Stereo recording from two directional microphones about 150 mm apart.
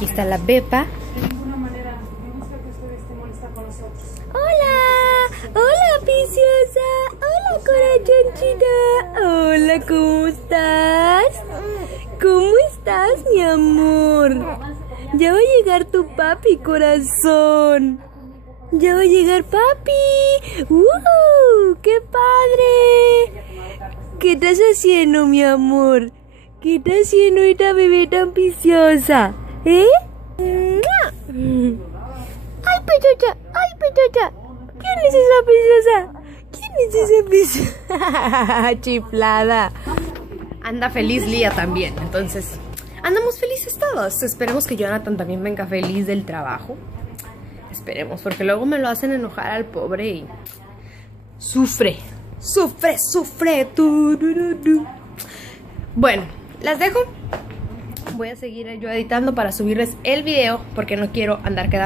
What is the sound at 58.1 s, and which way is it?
A woman's voice, 5° left (ahead or behind).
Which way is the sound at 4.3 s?
85° right.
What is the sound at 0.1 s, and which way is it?
A woman's voice, 10° right (ahead or behind).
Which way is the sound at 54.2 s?
15° right (ahead or behind).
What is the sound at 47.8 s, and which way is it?
A woman's voice, 5° right (ahead or behind).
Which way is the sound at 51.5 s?
10° left (ahead or behind).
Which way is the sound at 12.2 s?
75° right (ahead or behind).